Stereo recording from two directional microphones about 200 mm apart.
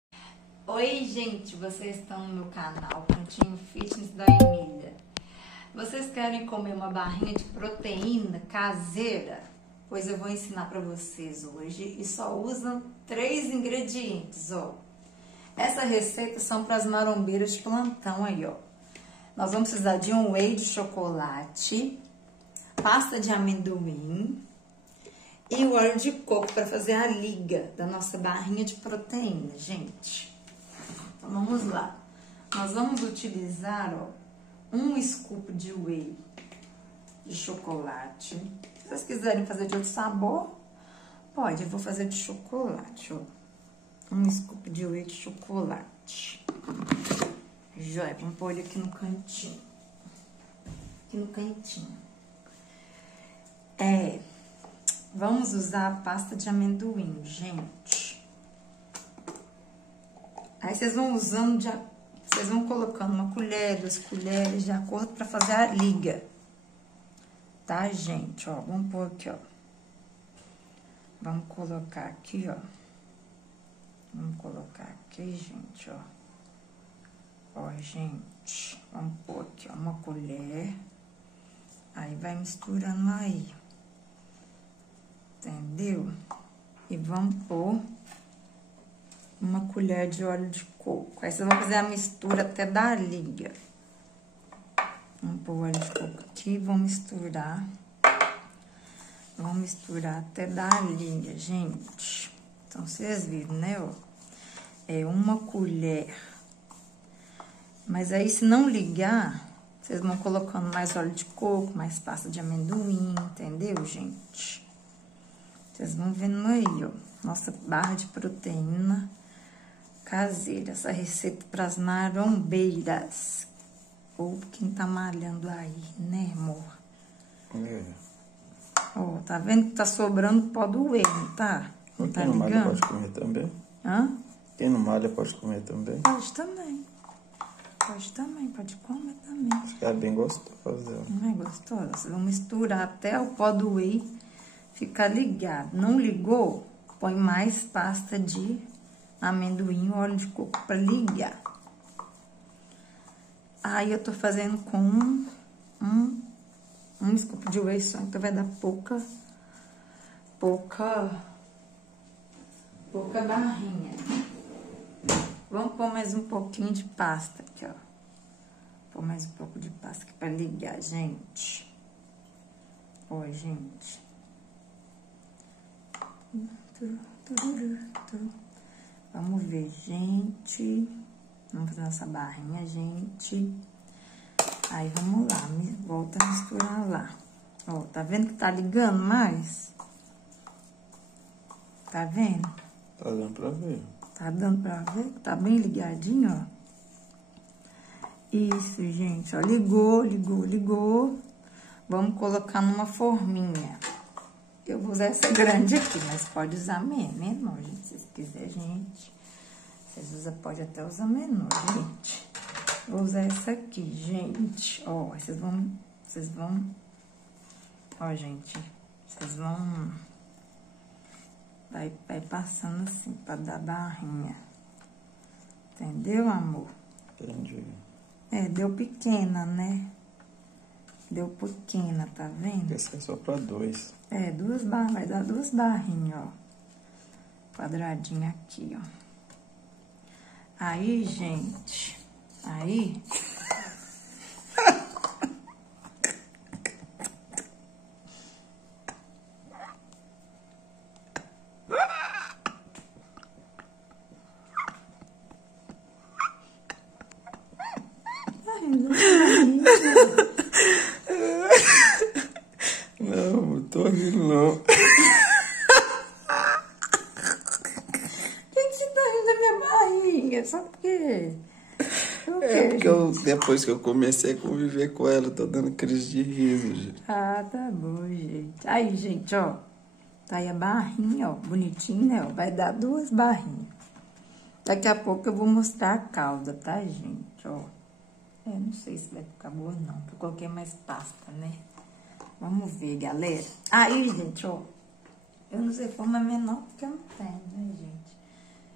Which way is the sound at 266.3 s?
15° right (ahead or behind).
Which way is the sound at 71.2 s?
Centre (ahead or behind).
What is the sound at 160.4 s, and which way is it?
A woman's voice, 5° right (ahead or behind).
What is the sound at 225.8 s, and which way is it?
Speech, 10° left (ahead or behind).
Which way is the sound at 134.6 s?
15° right (ahead or behind).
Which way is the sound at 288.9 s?
15° left (ahead or behind).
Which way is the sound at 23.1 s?
30° left (ahead or behind).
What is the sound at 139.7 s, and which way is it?
Speech, 15° right (ahead or behind).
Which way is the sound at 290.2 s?
5° left (ahead or behind).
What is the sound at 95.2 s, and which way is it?
A woman's voice, 5° right (ahead or behind).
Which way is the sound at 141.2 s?
5° left (ahead or behind).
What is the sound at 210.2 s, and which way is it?
Speech, 15° left (ahead or behind).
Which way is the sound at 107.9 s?
Centre (ahead or behind).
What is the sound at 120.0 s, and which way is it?
A woman's voice, centre (ahead or behind).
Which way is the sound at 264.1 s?
5° right (ahead or behind).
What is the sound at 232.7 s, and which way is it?
Speech, 15° right (ahead or behind).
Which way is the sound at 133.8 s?
5° left (ahead or behind).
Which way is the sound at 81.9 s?
5° left (ahead or behind).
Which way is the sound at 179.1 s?
10° left (ahead or behind).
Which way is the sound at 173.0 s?
15° left (ahead or behind).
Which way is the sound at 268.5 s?
20° left (ahead or behind).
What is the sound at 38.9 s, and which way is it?
Speech, centre (ahead or behind).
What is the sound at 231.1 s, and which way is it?
Speech, 10° left (ahead or behind).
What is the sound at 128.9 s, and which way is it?
A woman's voice, 5° left (ahead or behind).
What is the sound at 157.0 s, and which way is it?
Speech, 10° left (ahead or behind).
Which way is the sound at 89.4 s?
Centre (ahead or behind).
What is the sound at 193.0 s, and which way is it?
Speech, 10° right (ahead or behind).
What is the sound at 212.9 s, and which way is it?
Speech, 10° left (ahead or behind).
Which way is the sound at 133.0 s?
15° right (ahead or behind).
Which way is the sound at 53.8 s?
5° left (ahead or behind).